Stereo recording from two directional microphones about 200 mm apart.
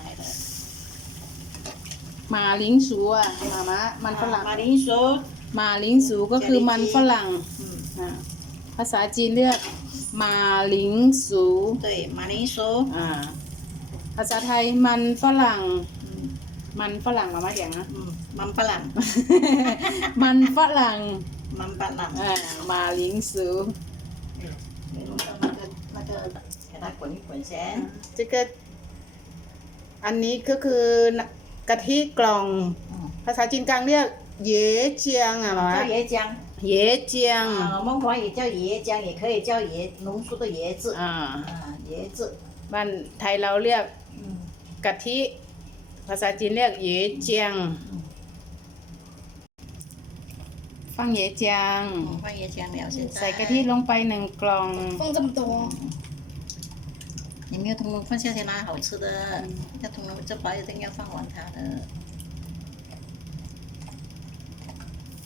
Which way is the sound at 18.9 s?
20° left (ahead or behind).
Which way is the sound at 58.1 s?
45° left (ahead or behind).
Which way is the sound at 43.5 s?
10° left (ahead or behind).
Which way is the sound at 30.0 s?
5° left (ahead or behind).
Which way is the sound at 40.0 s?
15° left (ahead or behind).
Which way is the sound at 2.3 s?
20° left (ahead or behind).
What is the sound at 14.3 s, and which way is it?
A woman's voice, 15° left (ahead or behind).